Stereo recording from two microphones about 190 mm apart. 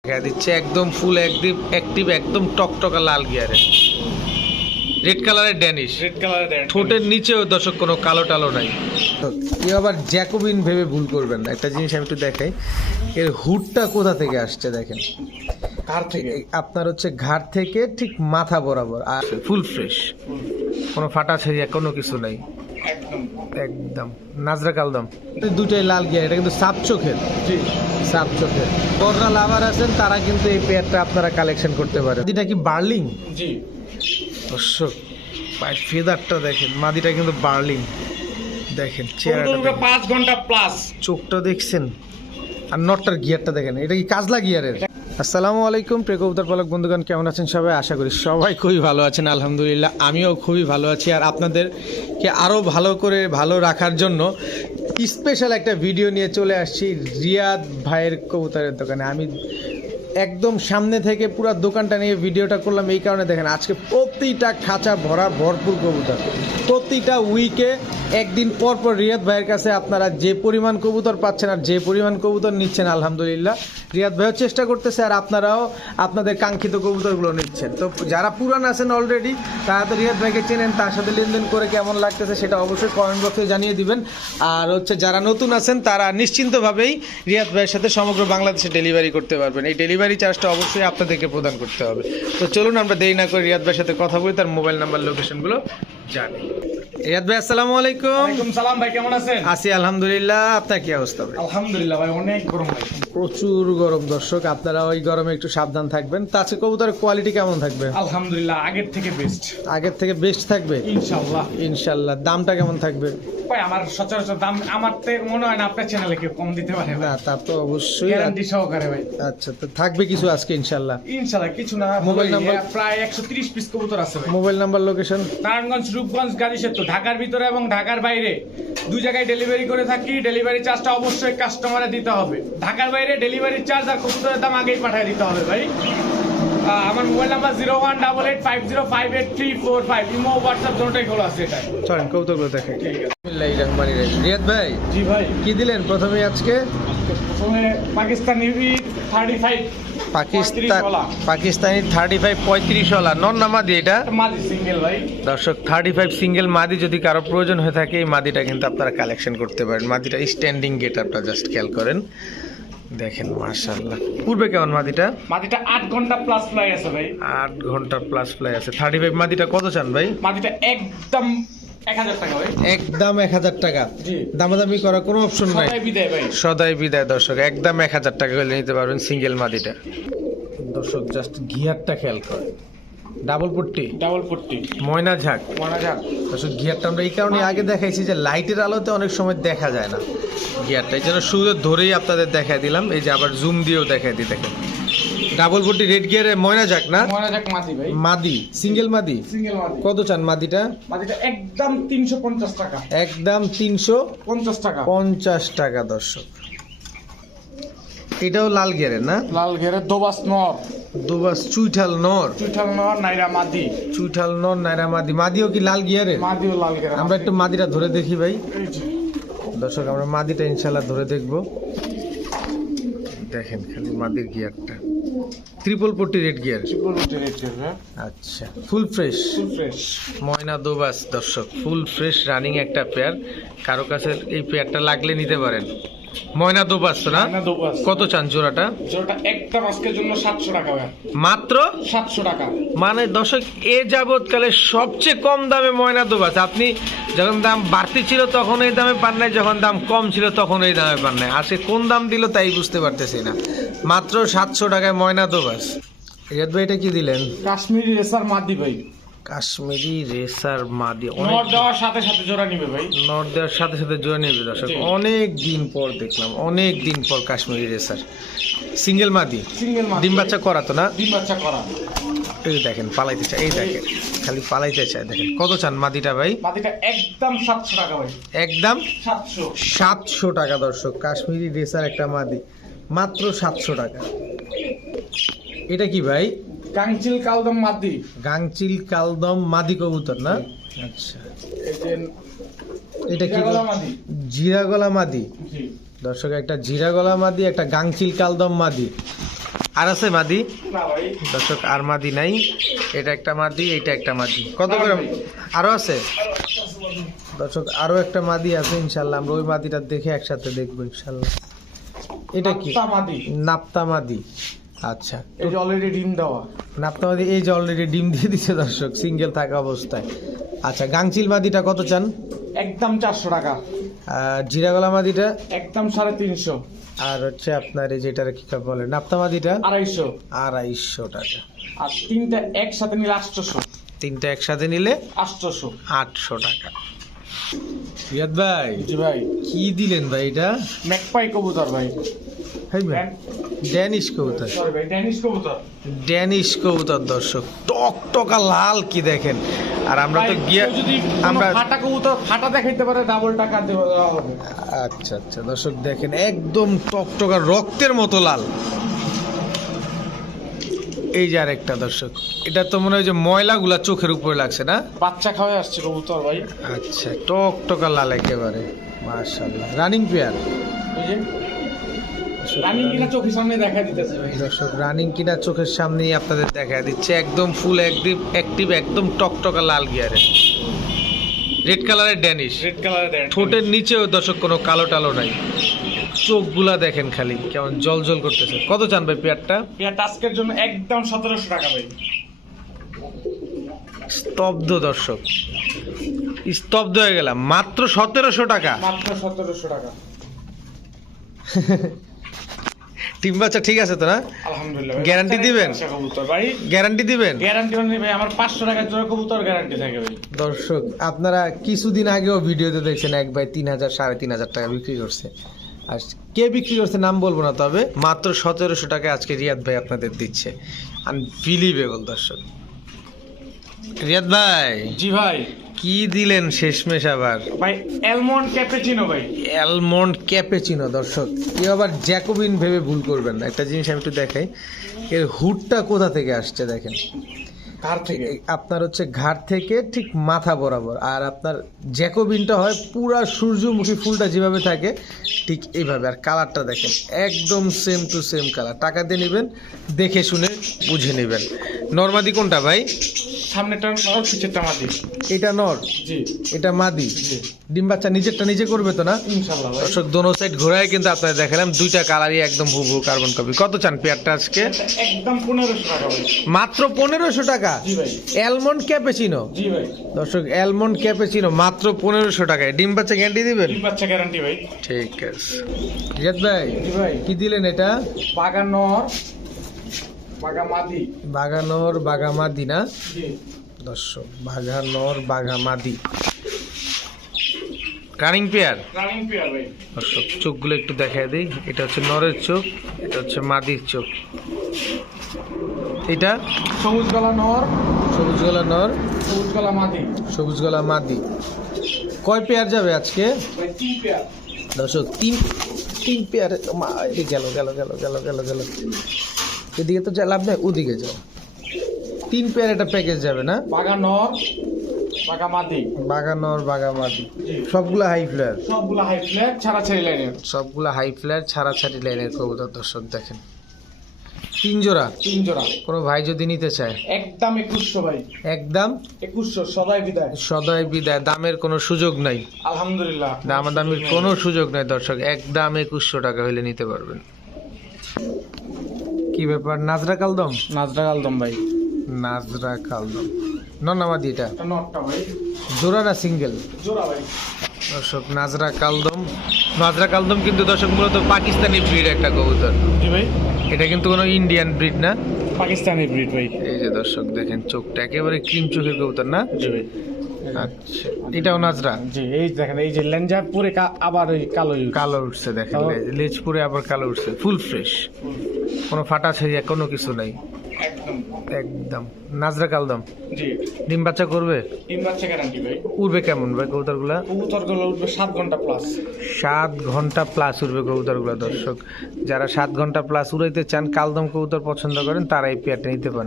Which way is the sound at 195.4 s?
30° left (ahead or behind).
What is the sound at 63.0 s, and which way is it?
Speech, 10° left (ahead or behind).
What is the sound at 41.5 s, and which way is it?
A man's voice, centre (ahead or behind).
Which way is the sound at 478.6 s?
60° left (ahead or behind).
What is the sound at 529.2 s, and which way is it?
Speech, 40° right (ahead or behind).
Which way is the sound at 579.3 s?
15° right (ahead or behind).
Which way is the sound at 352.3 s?
25° right (ahead or behind).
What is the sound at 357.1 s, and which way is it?
A man's voice, 5° left (ahead or behind).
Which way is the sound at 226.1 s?
40° left (ahead or behind).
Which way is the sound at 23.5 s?
10° right (ahead or behind).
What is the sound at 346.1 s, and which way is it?
A man's voice, centre (ahead or behind).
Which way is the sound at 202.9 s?
30° left (ahead or behind).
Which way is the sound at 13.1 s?
20° left (ahead or behind).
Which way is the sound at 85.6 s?
5° left (ahead or behind).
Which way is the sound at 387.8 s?
30° left (ahead or behind).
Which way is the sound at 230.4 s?
5° right (ahead or behind).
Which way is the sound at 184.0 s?
40° right (ahead or behind).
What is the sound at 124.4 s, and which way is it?
Speech, 30° left (ahead or behind).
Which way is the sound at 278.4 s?
Centre (ahead or behind).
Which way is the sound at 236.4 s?
10° right (ahead or behind).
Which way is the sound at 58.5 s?
5° left (ahead or behind).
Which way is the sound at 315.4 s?
20° right (ahead or behind).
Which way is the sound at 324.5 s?
30° left (ahead or behind).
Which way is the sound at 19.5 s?
10° right (ahead or behind).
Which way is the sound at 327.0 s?
10° left (ahead or behind).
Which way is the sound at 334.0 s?
Centre (ahead or behind).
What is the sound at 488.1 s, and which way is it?
A man's voice, 10° right (ahead or behind).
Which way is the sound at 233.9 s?
10° right (ahead or behind).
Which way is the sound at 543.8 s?
Centre (ahead or behind).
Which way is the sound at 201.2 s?
25° right (ahead or behind).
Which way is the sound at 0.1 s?
Centre (ahead or behind).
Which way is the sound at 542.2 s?
5° right (ahead or behind).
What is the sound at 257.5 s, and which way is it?
A man's voice, 15° right (ahead or behind).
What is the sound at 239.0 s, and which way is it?
Speech, 50° right (ahead or behind).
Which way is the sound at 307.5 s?
Centre (ahead or behind).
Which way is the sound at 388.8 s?
10° left (ahead or behind).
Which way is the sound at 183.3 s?
20° right (ahead or behind).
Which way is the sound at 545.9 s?
5° left (ahead or behind).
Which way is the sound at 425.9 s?
Centre (ahead or behind).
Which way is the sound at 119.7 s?
30° left (ahead or behind).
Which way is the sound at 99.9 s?
60° left (ahead or behind).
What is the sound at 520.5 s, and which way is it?
Speech, 20° left (ahead or behind).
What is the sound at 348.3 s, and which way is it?
A man's voice, 20° left (ahead or behind).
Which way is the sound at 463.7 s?
5° right (ahead or behind).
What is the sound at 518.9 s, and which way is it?
Speech, 35° right (ahead or behind).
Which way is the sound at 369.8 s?
25° left (ahead or behind).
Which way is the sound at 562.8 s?
50° right (ahead or behind).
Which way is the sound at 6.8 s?
Centre (ahead or behind).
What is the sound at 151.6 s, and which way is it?
Speech, 5° left (ahead or behind).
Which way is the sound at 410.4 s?
20° left (ahead or behind).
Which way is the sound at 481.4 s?
30° left (ahead or behind).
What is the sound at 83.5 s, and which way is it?
Speech, 25° left (ahead or behind).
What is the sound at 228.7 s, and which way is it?
Speech, 20° left (ahead or behind).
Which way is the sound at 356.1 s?
30° left (ahead or behind).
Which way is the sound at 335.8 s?
5° right (ahead or behind).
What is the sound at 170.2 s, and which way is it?
Speech, 30° right (ahead or behind).